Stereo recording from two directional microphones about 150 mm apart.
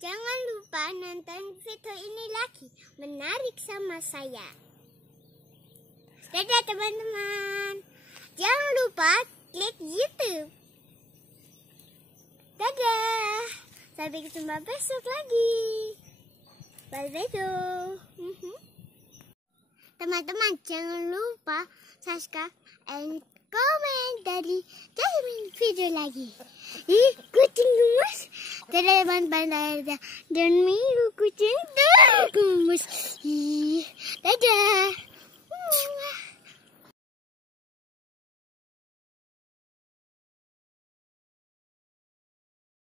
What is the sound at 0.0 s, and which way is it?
A child's voice, 10° right (ahead or behind).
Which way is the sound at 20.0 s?
25° right (ahead or behind).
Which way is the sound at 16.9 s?
10° right (ahead or behind).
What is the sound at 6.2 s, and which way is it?
A child's voice, 10° right (ahead or behind).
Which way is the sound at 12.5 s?
10° right (ahead or behind).